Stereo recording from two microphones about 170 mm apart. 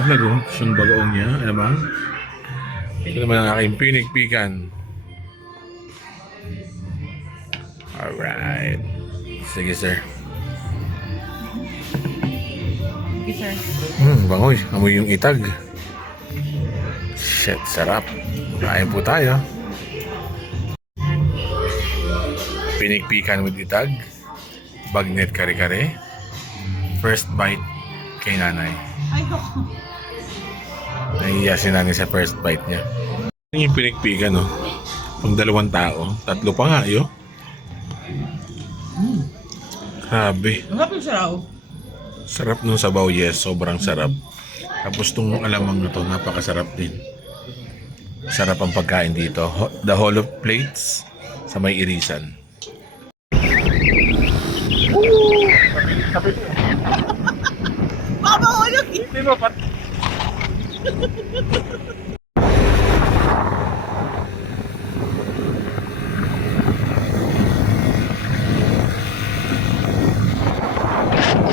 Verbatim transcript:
Lago, siyang bagoong niya, ano ba? Ito naman ang aking pinikpikan. Alright. Sige, sir. Sige, sir. Hmm, bangoy. Amoy yung itag. Shit, sarap. Kain po tayo. Pinikpikan with itag. Bagnet kare-kare. First bite kay nanay. Ayoko. Nahiya si nanay sa first bite niya. Yung pinikpikan, no? Pang dalawang tao. Tatlo pa nga, yo. Mm. Grabe. Sarap yung sabaw. Sarap nung sabaw, yes. Sobrang sarap. Tapos itong alamang na to, napakasarap din. Sarap ang pagkain dito. The Hollow Plates sa may Irisan. Woo! Kapit. Baba ko yun! Hindi mo pat.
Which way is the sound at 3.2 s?
25° left (ahead or behind).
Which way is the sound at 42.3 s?
10° left (ahead or behind).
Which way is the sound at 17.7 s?
15° left (ahead or behind).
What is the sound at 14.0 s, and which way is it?
Speech, 20° left (ahead or behind).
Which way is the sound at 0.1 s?
10° left (ahead or behind).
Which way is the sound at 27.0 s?
10° left (ahead or behind).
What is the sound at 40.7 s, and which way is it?
A man's voice, 10° right (ahead or behind).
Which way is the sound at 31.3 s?
15° left (ahead or behind).